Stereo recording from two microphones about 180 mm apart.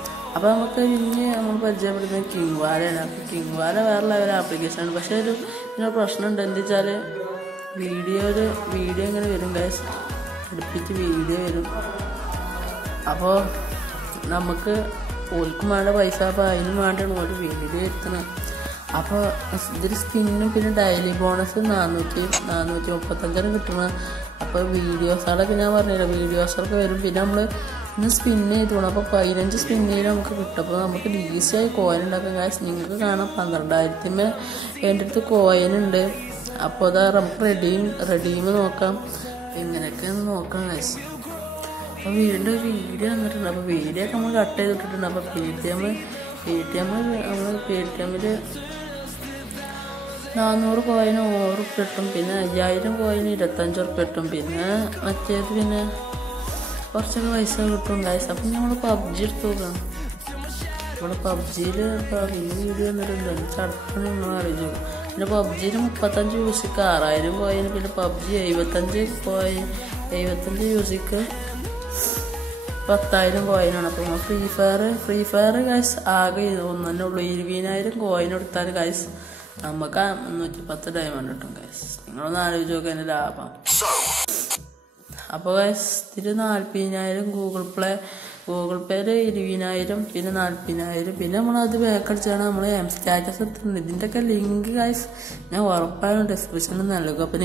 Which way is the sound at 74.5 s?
15° right (ahead or behind).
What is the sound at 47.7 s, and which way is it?
Speech, 5° right (ahead or behind).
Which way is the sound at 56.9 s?
Centre (ahead or behind).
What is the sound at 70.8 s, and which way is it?
Speech, 10° right (ahead or behind).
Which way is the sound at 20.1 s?
15° right (ahead or behind).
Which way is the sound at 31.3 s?
25° right (ahead or behind).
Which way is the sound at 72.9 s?
10° right (ahead or behind).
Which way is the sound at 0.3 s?
15° right (ahead or behind).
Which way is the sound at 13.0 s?
15° right (ahead or behind).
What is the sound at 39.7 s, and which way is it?
Speech, 20° right (ahead or behind).